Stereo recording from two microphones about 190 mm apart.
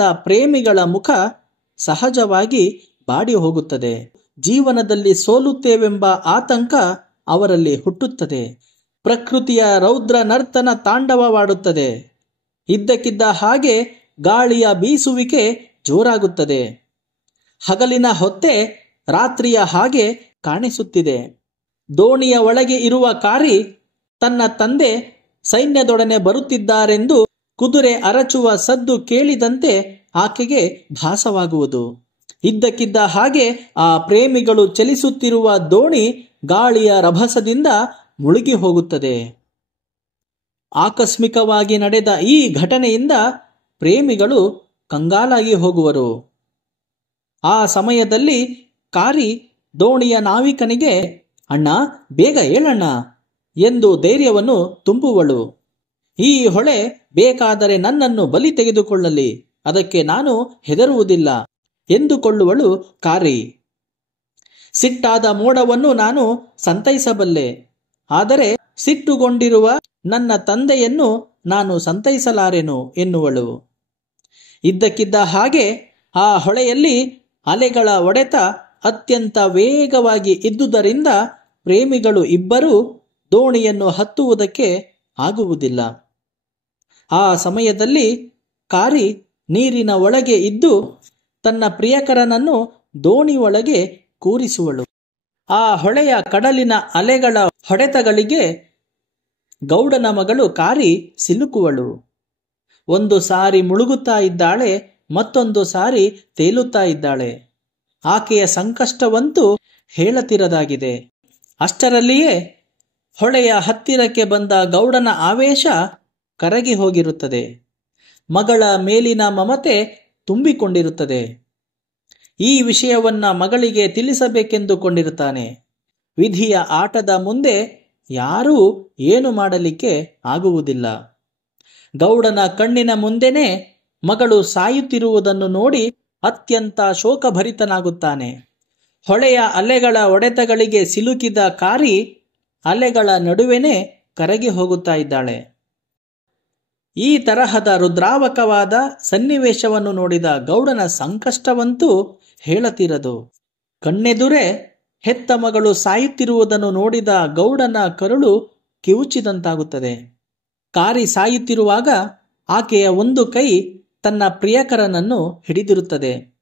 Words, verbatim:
ಪ್ರೇಮಿಗಳ ಮುಖ ಸಹಜವಾಗಿ ಬಾಡಿ ಹೋಗುತ್ತದೆ. ಜೀವನದಲ್ಲಿ ಸೋಲುತ್ತೇವೆಂಬ ಆತಂಕ ಅವರಲ್ಲಿ ಹುಟ್ಟುತ್ತದೆ. ಪ್ರಕೃತಿಯ ರೌದ್ರ ನರ್ತನ ತಾಂಡವವಾಡುತ್ತದೆ. ಇದ್ದಕ್ಕಿದ್ದ ಹಾಗೆ ಗಾಳಿಯ ಬೀಸುವಿಕೆ ಜೋರಾಗುತ್ತದೆ. ಹಗಲಿನ ಹೊತ್ತೆ ರಾತ್ರಿಯ ಹಾಗೆ ಕಾಣಿಸುತ್ತಿದೆ. ದೋಣಿಯ ಒಳಗೆ ಇರುವ ಕಾರಿ ತನ್ನ ತಂದೆ ಸೈನ್ಯದೊಡನೆ ಬರುತ್ತಿದ್ದಾರೆಂದು ಕುದುರೆ ಅರಚುವ ಸದ್ದು ಕೇಳಿದಂತೆ ಆಕೆಗೆ ಭಾಸವಾಗುವುದು. ಇದ್ದಕ್ಕಿದ್ದ ಹಾಗೆ ಆ ಪ್ರೇಮಿಗಳು ಚಲಿಸುತ್ತಿರುವ ದೋಣಿ ಗಾಳಿಯ ರಭಸದಿಂದ ಮುಳುಗಿ ಹೋಗುತ್ತದೆ. ಆಕಸ್ಮಿಕವಾಗಿ ನಡೆದ ಈ ಘಟನೆಯಿಂದ ಪ್ರೇಮಿಗಳು ಕಂಗಾಲಾಗಿ ಹೋಗುವರು. ಆ ಸಮಯದಲ್ಲಿ ಕಾರಿ ದೋಣಿಯ ನಾವಿಕನಿಗೆ ಅಣ್ಣ ಬೇಗ ಏಳಣ್ಣ ಎಂದು ಧೈರ್ಯವನ್ನು ತುಂಬುವಳು. ಈ ಹೊಳೆ ಬೇಕಾದರೆ ನನ್ನನ್ನು ಬಲಿ ತೆಗೆದುಕೊಳ್ಳಲಿ, ಅದಕ್ಕೆ ನಾನು ಹೆದರುವುದಿಲ್ಲ ಎಂದುಕೊಳ್ಳುವಳು ಕಾರಿ. ಸಿಟ್ಟಾದ ಮೋಡವನ್ನು ನಾನು ಸಂತೈಸಬಲ್ಲೆ, ಆದರೆ ಸಿಟ್ಟುಗೊಂಡಿರುವ ನನ್ನ ತಂದೆಯನ್ನು ನಾನು ಸಂತೈಸಲಾರೆನು ಎನ್ನುವಳು. ಇದ್ದಕ್ಕಿದ್ದ ಹಾಗೆ ಆ ಹೊಳೆಯಲ್ಲಿ ಅಲೆಗಳ ಒಡೆತ ಅತ್ಯಂತ ವೇಗವಾಗಿ ಇದ್ದುದರಿಂದ ಪ್ರೇಮಿಗಳು ಇಬ್ಬರೂ ದೋಣಿಯನ್ನು ಹತ್ತುವುದಕ್ಕೆ ಆಗುವುದಿಲ್ಲ. ಆ ಸಮಯದಲ್ಲಿ ಕಾರಿ ನೀರಿನ ಒಳಗೆ ಇದ್ದು ತನ್ನ ಪ್ರಿಯಕರನನ್ನು ದೋಣಿ ಒಳಗೆ ಕೂರಿಸುವಳು. ಆ ಹೊಳೆಯ ಕಡಲಿನ ಅಲೆಗಳ ಹೊಡೆತಗಳಿಗೆ ಗೌಡನ ಮಗಳು ಕಾರಿ ಸಿಲುಕುವಳು. ಒಂದು ಸಾರಿ ಮುಳುಗುತ್ತಾ ಇದ್ದಾಳೆ, ಮತ್ತೊಂದು ಸಾರಿ ತೇಲುತ್ತಾ ಇದ್ದಾಳೆ. ಆಕೆಯ ಸಂಕಷ್ಟವಂತೂ ಹೇಳತಿರದಾಗಿದೆ. ಅಷ್ಟರಲ್ಲಿಯೇ ಹೊಳೆಯ ಹತ್ತಿರಕ್ಕೆ ಬಂದ ಗೌಡನ ಆವೇಶ ಕರಗಿ ಹೋಗಿರುತ್ತದೆ. ಮಗಳ ಮೇಲಿನ ಮಮತೆ ತುಂಬಿಕೊಂಡಿರುತ್ತದೆ. ಈ ವಿಷಯವನ್ನ ಮಗಳಿಗೆ ತಿಳಿಸಬೇಕೆಂದುಕೊಂಡಿರುತ್ತಾನೆ. ವಿಧಿಯ ಆಟದ ಮುಂದೆ ಯಾರೂ ಏನು ಮಾಡಲಿಕ್ಕೆ ಆಗುವುದಿಲ್ಲ. ಗೌಡನ ಕಣ್ಣಿನ ಮುಂದೆನೇ ಮಗಳು ಸಾಯುತ್ತಿರುವುದನ್ನು ನೋಡಿ ಅತ್ಯಂತ ಶೋಕಭರಿತನಾಗುತ್ತಾನೆ. ಹೊಳೆಯ ಅಲೆಗಳ ಒಡೆತಗಳಿಗೆ ಸಿಲುಕಿದ ಕಾರಿ ಅಲೆಗಳ ನಡುವೆನೇ ಕರಗಿ ಹೋಗುತ್ತಾ ಇದ್ದಾಳೆ. ಈ ತರಹದ ರುದ್ರಾವಕವಾದ ಸನ್ನಿವೇಶವನ್ನು ನೋಡಿದ ಗೌಡನ ಸಂಕಷ್ಟವಂತೂ ಹೇಳತಿರದು. ಕಣ್ಣೆದುರೇ ಹೆತ್ತ ಮಗಳು ಸಾಯುತ್ತಿರುವುದನ್ನು ನೋಡಿದ ಗೌಡನ ಕರುಳು ಕಿವುಚಿದಂತಾಗುತ್ತದೆ. ಕಾರಿ ಸಾಯುತ್ತಿರುವಾಗ ಆಕೆಯ ಒಂದು ಕೈ ತನ್ನ ಪ್ರಿಯಕರನನ್ನು ಹಿಡಿದಿರುತ್ತದೆ.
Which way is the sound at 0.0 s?
25° left (ahead or behind).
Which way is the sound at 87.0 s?
30° left (ahead or behind).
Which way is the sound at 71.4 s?
30° left (ahead or behind).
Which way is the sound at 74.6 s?
30° left (ahead or behind).